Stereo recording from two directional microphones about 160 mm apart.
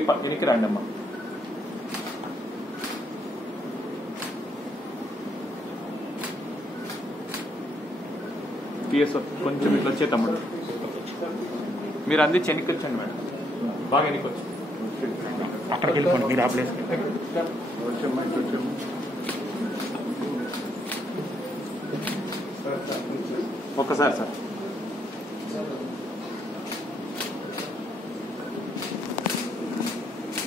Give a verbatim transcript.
పక్కనికి రండమ్మా. కొంచెం ఇట్లా వచ్చే తమ్ముడు మీరు అంది చెనికొచ్చండి మేడం, బాగా ఎన్నికొచ్చు అక్కడికి వెళ్ళిపోండి మీరు ఆ ప్లేస్. ఒక్కసారి సార్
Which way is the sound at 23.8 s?
20° left (ahead or behind).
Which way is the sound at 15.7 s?
25° right (ahead or behind).